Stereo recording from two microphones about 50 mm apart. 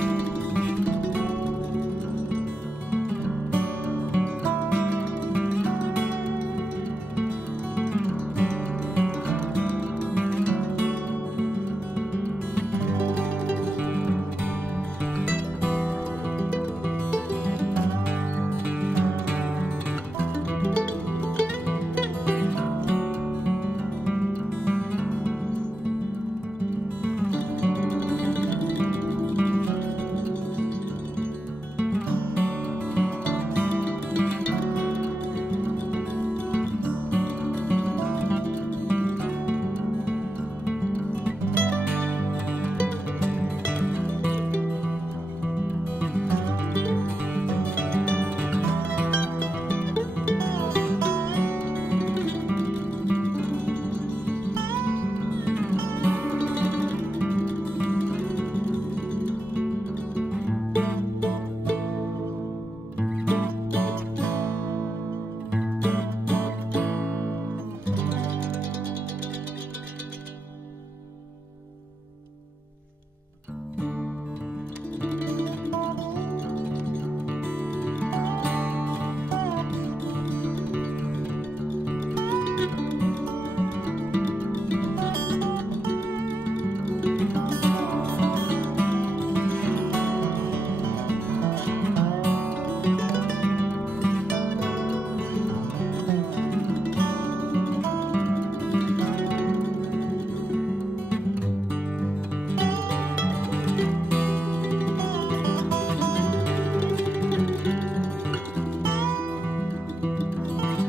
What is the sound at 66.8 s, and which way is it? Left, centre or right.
Music, right.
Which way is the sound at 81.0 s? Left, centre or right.
Centre.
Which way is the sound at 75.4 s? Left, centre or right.
Right.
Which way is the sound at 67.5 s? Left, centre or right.
Right.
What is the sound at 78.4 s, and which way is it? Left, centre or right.
Music, right.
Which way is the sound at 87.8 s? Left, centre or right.
Right.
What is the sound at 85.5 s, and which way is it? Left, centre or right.
Music, right.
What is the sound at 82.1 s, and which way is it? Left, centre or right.
Music, right.